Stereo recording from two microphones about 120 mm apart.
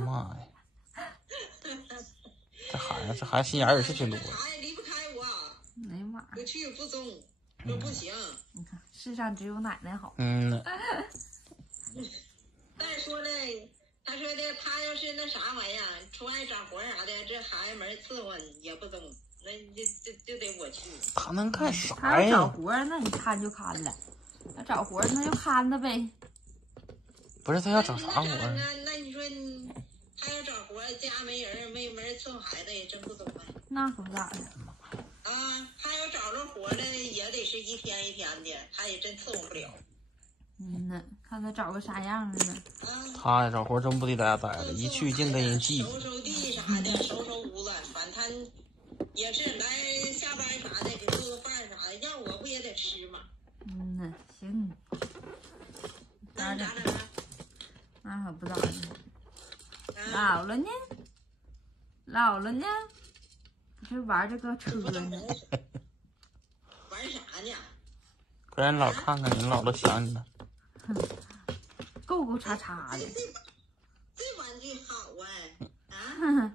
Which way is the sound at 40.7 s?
Centre (ahead or behind).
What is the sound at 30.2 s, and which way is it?
Speech, 60° right (ahead or behind).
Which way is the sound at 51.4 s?
60° right (ahead or behind).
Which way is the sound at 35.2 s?
55° right (ahead or behind).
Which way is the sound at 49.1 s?
55° right (ahead or behind).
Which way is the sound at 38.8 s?
60° right (ahead or behind).